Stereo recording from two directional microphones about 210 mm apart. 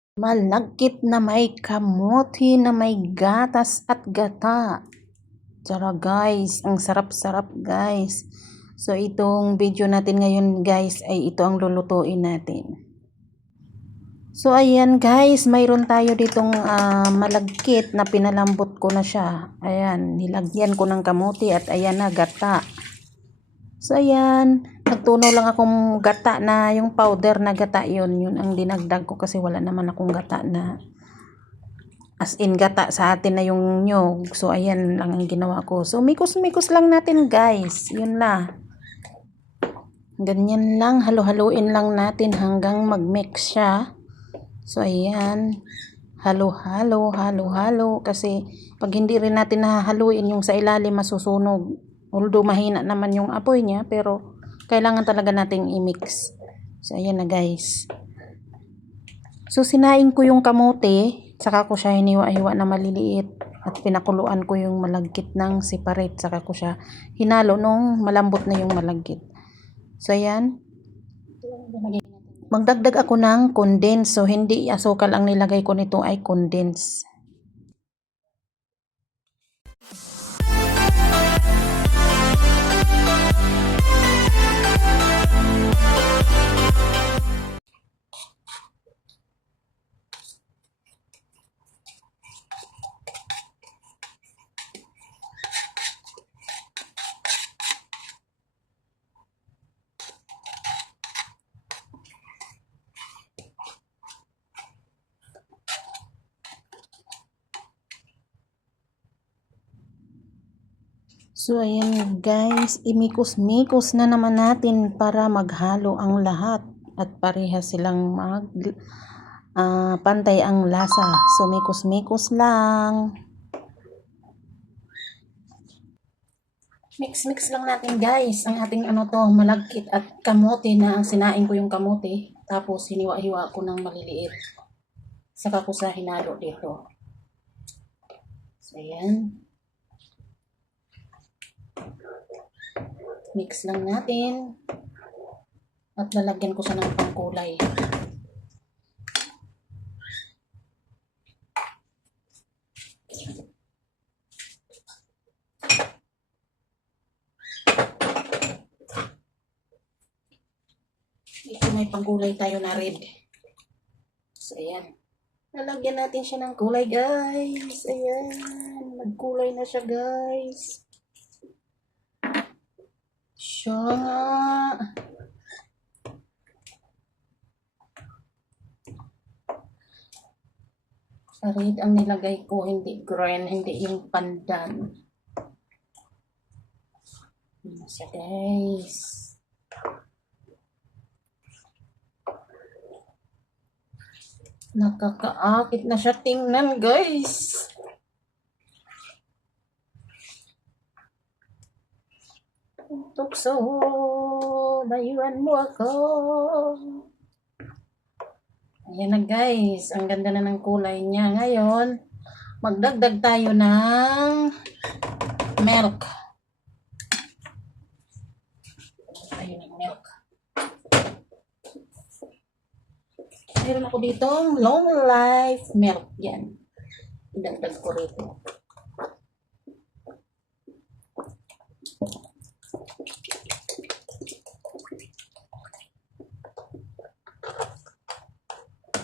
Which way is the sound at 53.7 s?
15° left (ahead or behind).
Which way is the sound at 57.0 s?
15° left (ahead or behind).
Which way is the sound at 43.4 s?
Centre (ahead or behind).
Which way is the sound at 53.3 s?
5° right (ahead or behind).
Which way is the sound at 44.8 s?
15° left (ahead or behind).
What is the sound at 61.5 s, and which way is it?
A woman's voice, 10° left (ahead or behind).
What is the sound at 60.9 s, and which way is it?
Speech, 5° right (ahead or behind).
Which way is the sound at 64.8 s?
5° right (ahead or behind).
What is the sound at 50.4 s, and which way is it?
A woman's voice, 5° right (ahead or behind).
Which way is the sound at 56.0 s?
5° right (ahead or behind).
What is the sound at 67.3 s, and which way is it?
Speech, 5° right (ahead or behind).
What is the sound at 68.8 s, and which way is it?
A woman's voice, 15° left (ahead or behind).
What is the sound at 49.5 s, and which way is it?
Speech, 5° right (ahead or behind).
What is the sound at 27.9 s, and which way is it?
A woman's voice, 10° left (ahead or behind).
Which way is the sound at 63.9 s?
5° right (ahead or behind).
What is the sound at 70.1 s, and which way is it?
A woman's voice, 5° right (ahead or behind).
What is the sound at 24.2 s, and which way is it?
A woman's voice, 5° right (ahead or behind).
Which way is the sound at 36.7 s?
15° left (ahead or behind).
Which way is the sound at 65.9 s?
10° left (ahead or behind).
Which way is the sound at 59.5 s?
10° left (ahead or behind).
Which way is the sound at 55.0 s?
15° left (ahead or behind).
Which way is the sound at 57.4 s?
Centre (ahead or behind).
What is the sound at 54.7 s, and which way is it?
Speech, 5° right (ahead or behind).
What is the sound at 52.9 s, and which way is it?
A woman's voice, 10° left (ahead or behind).